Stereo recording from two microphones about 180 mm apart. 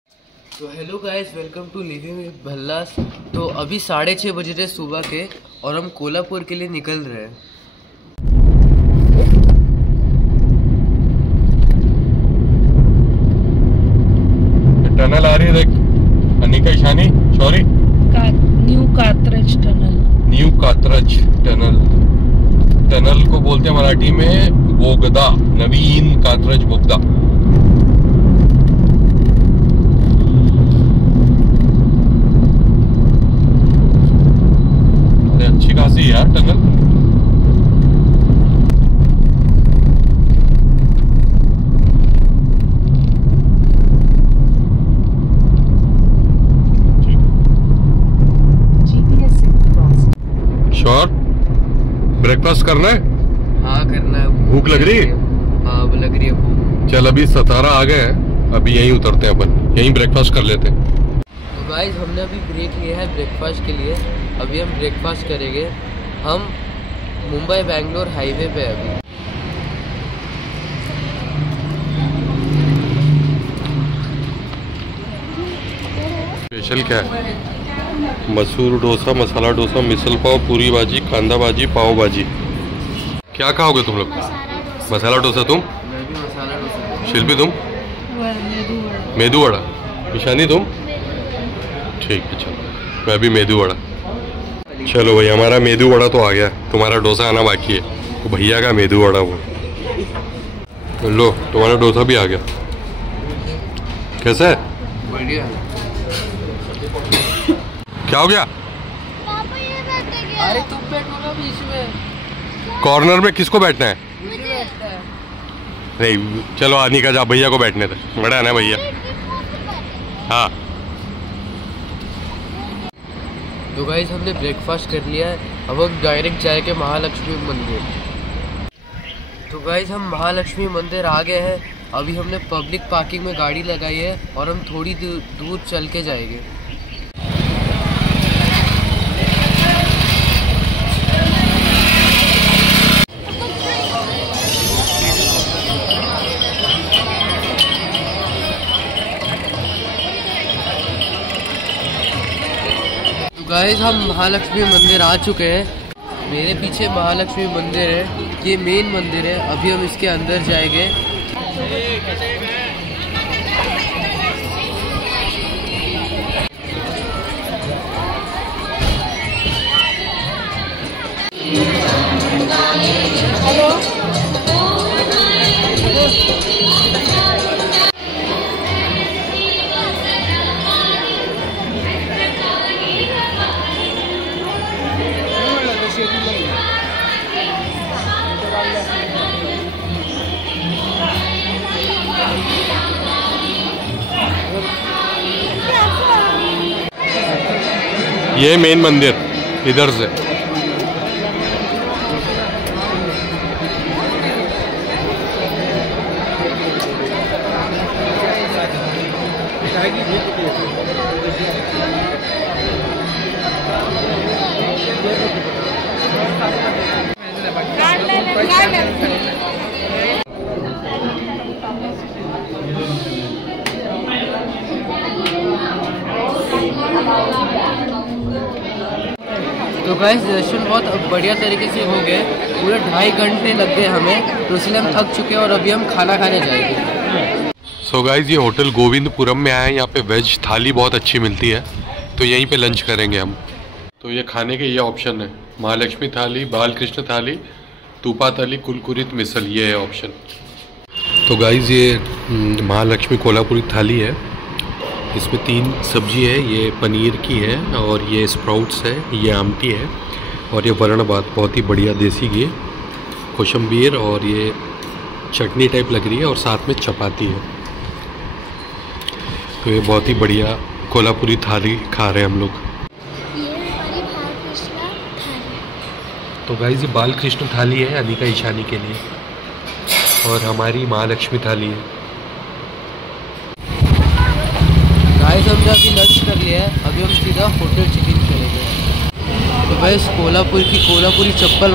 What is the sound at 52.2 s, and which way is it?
A man's voice, 45° right (ahead or behind).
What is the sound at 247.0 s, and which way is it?
A man's voice, centre (ahead or behind).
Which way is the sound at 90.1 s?
10° right (ahead or behind).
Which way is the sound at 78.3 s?
10° left (ahead or behind).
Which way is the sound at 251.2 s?
5° left (ahead or behind).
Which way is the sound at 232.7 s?
10° left (ahead or behind).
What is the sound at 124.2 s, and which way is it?
Speech, 5° left (ahead or behind).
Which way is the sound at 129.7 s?
10° left (ahead or behind).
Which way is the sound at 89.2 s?
10° left (ahead or behind).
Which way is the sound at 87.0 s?
10° left (ahead or behind).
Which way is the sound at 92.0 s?
10° left (ahead or behind).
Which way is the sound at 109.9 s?
45° left (ahead or behind).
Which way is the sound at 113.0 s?
10° left (ahead or behind).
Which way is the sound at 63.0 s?
30° left (ahead or behind).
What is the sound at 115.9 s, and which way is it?
Speech, 15° left (ahead or behind).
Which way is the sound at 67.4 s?
30° left (ahead or behind).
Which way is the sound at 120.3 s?
Centre (ahead or behind).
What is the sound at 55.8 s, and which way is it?
Vehicle, 15° left (ahead or behind).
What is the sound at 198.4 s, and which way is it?
A man's voice, centre (ahead or behind).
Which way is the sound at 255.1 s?
5° left (ahead or behind).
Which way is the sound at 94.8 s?
10° left (ahead or behind).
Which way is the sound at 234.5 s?
15° left (ahead or behind).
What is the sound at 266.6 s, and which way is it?
Speech, 30° left (ahead or behind).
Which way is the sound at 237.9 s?
5° left (ahead or behind).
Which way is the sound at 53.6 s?
15° left (ahead or behind).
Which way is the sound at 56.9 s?
50° right (ahead or behind).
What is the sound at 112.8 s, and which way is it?
Speech, 25° left (ahead or behind).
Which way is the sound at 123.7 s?
5° left (ahead or behind).